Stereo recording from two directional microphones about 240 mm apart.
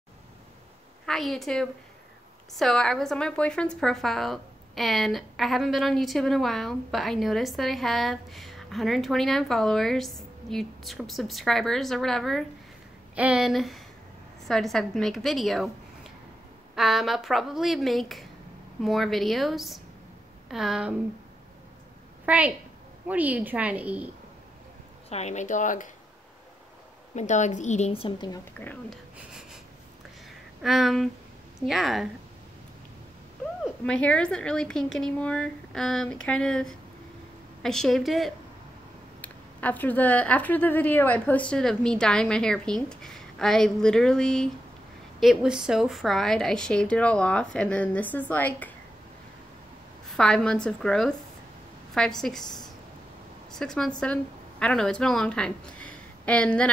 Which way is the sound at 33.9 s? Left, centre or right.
Centre.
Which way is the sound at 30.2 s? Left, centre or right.
Centre.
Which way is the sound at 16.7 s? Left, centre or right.
Centre.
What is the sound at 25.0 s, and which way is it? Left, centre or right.
Speech, left.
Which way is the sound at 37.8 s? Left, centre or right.
Centre.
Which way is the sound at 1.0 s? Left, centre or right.
Centre.